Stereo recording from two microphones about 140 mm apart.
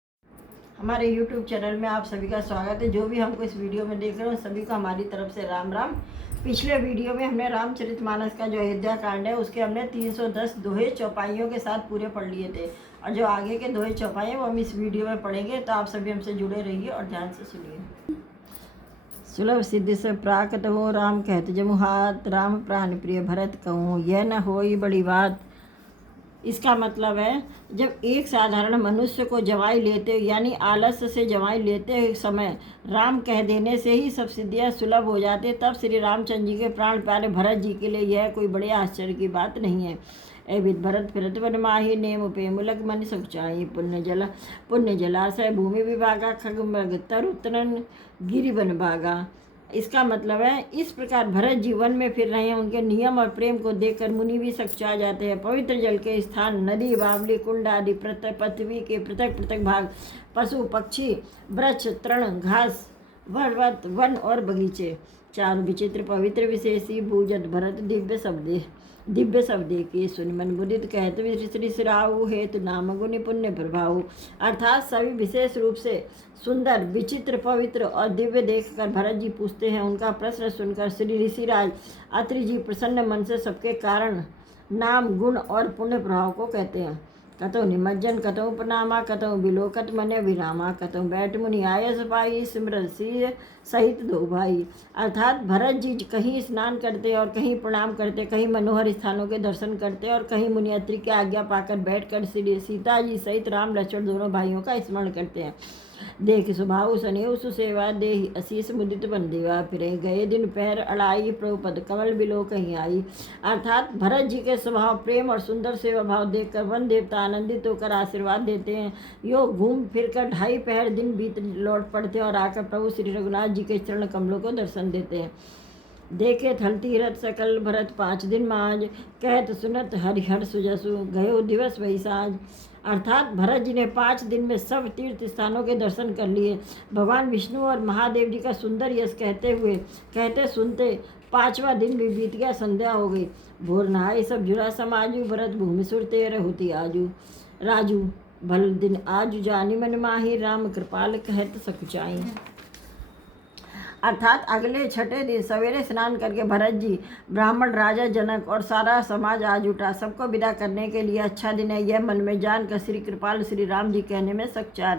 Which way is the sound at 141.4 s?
35° right (ahead or behind).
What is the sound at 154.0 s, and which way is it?
A woman's voice, 20° right (ahead or behind).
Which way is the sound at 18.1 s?
Centre (ahead or behind).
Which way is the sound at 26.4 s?
40° right (ahead or behind).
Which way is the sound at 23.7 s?
20° right (ahead or behind).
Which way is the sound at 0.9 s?
5° right (ahead or behind).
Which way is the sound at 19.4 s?
25° right (ahead or behind).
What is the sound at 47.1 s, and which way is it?
A woman's voice, 40° right (ahead or behind).